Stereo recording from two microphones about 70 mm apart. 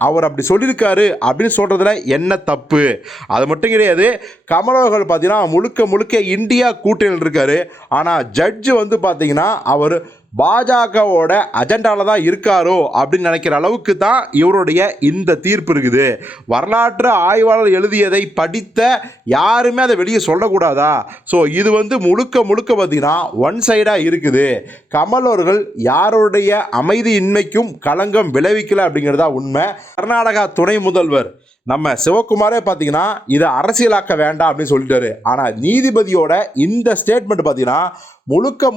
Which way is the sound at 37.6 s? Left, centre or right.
Left.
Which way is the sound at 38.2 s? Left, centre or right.
Left.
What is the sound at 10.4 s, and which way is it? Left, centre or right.
Speech, centre.